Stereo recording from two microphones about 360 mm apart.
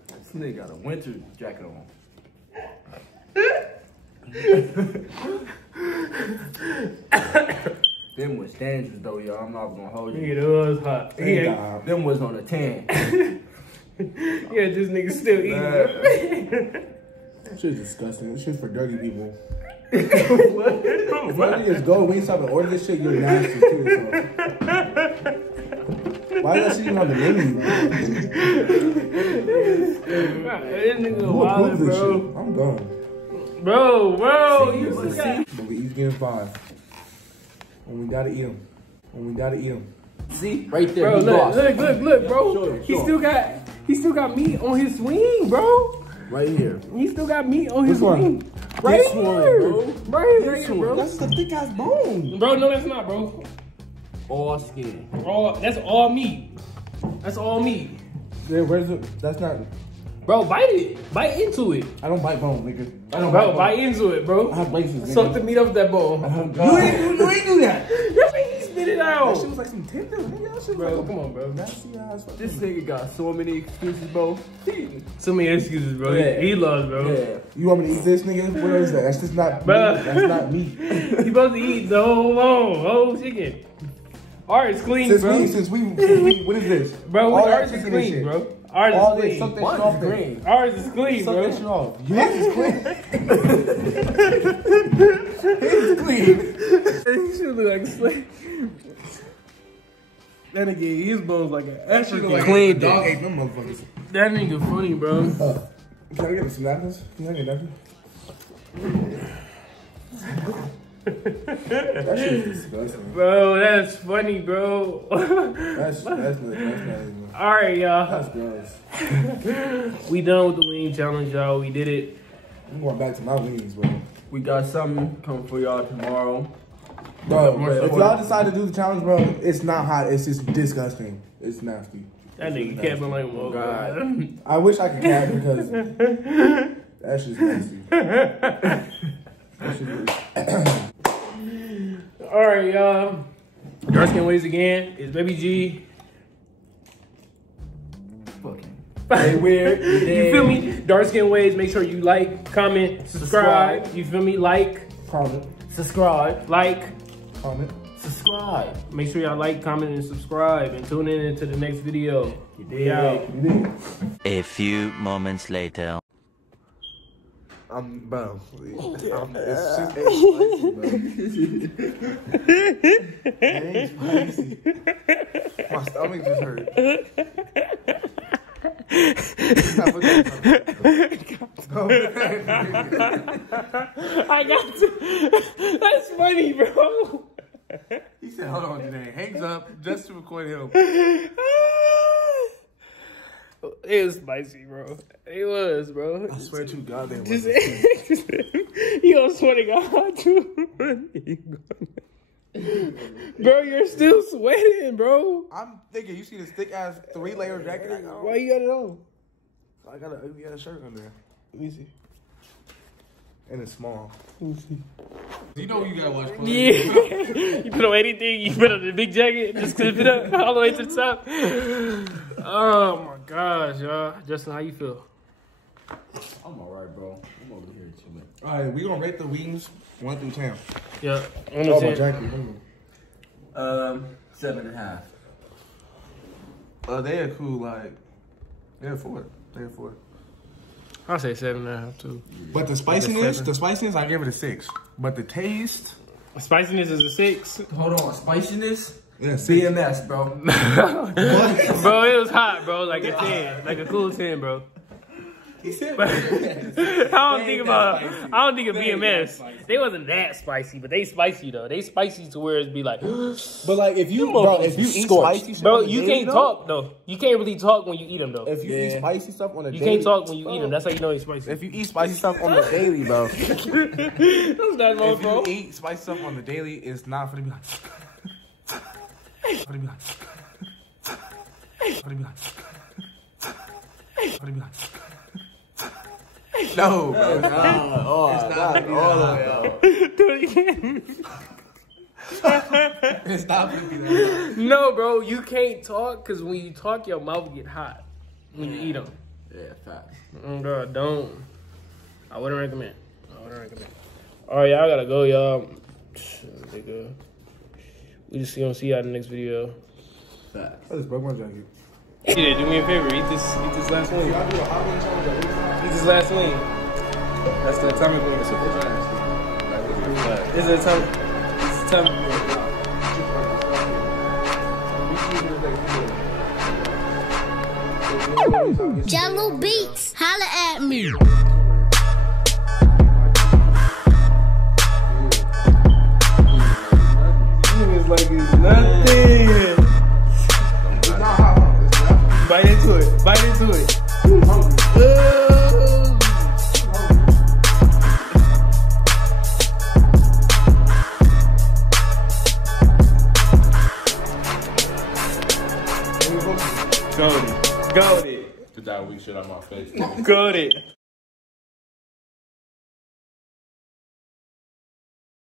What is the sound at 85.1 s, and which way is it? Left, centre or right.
A man's voice, centre.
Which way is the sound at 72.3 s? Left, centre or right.
Centre.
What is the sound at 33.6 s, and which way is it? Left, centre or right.
Snicker, centre.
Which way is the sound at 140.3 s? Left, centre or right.
Centre.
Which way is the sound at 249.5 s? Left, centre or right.
Centre.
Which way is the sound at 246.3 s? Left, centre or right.
Left.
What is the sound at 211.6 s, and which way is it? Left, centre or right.
A man's voice, centre.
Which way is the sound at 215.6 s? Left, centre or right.
Right.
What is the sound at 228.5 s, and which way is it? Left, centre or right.
Speech, centre.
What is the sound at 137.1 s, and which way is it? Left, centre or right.
A man's voice, centre.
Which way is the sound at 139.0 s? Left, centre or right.
Centre.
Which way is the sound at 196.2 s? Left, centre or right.
Centre.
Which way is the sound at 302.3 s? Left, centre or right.
Centre.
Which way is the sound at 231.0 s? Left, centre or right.
Centre.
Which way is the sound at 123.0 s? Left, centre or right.
Centre.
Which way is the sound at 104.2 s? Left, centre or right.
Centre.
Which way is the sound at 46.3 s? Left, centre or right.
Centre.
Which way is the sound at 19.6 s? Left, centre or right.
Centre.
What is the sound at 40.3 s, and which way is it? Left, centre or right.
Snicker, centre.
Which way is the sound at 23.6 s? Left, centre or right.
Centre.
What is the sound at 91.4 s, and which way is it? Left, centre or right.
Speech, centre.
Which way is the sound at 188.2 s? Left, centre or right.
Centre.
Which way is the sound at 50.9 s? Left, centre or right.
Centre.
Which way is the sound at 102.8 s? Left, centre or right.
Right.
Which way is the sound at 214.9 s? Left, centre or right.
Centre.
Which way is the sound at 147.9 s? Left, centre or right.
Centre.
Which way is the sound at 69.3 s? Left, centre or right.
Centre.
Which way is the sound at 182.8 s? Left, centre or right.
Centre.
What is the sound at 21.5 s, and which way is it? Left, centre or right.
Speech, centre.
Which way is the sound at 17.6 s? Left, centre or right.
Centre.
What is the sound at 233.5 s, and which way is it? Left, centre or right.
Speech, centre.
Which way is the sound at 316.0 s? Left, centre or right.
Centre.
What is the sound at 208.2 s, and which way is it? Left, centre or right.
A man's voice, left.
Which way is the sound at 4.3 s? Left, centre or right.
Centre.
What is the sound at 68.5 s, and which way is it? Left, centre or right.
Speech, centre.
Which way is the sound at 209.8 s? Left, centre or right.
Centre.